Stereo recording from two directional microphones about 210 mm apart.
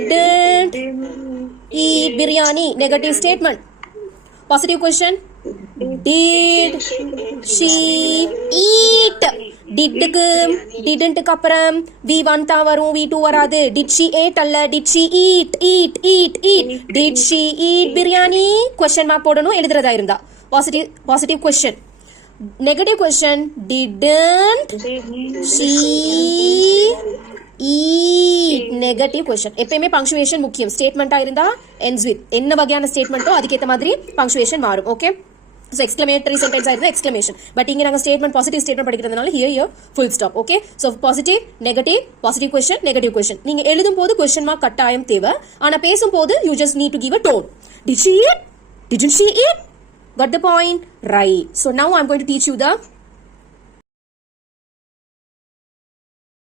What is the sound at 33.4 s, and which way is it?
A woman's voice, 15° left (ahead or behind).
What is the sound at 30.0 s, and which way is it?
A woman's voice, 15° left (ahead or behind).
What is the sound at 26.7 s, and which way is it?
A woman's voice, 30° left (ahead or behind).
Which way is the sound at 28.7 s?
60° left (ahead or behind).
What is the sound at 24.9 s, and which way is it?
A woman's voice, 30° left (ahead or behind).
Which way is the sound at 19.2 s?
65° left (ahead or behind).